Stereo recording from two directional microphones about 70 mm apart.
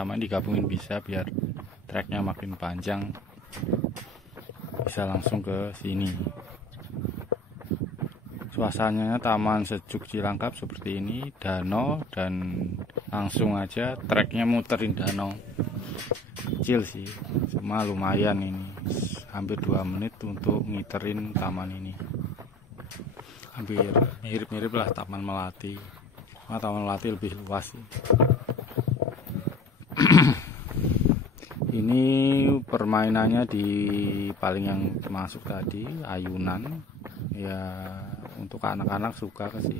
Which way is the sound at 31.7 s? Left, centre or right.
Left.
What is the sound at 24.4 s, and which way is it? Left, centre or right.
Speech, left.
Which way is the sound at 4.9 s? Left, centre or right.
Left.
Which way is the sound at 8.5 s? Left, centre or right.
Left.